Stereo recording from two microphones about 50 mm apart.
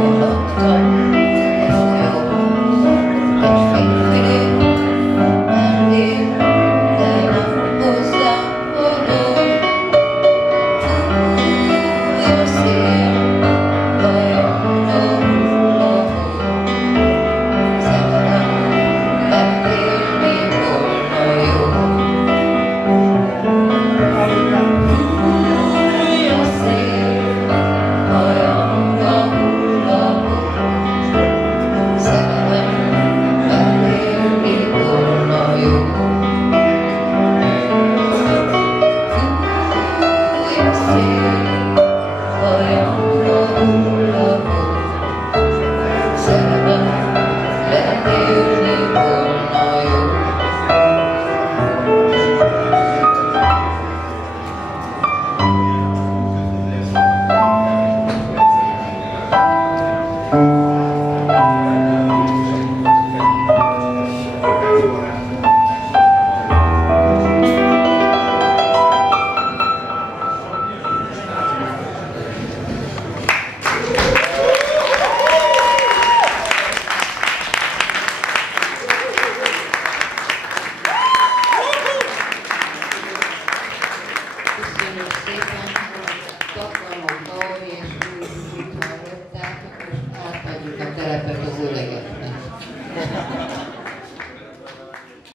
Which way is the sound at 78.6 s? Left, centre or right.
Centre.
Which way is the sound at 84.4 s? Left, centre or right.
Centre.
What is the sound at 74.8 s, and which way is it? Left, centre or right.
Applause, centre.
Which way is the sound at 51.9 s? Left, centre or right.
Centre.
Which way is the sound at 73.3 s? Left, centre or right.
Left.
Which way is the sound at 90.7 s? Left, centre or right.
Centre.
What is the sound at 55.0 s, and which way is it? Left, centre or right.
Music, centre.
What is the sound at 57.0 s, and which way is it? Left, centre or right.
Music, right.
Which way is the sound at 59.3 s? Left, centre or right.
Centre.